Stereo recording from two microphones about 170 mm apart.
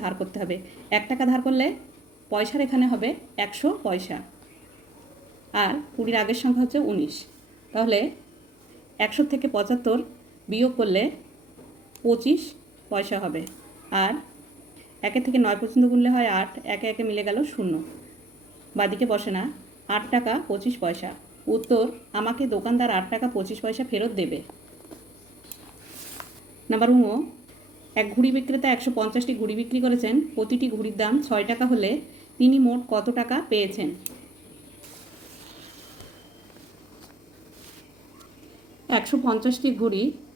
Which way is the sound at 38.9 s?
30° right (ahead or behind).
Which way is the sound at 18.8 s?
40° right (ahead or behind).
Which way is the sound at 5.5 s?
40° right (ahead or behind).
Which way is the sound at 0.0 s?
40° right (ahead or behind).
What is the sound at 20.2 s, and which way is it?
Speech, 40° right (ahead or behind).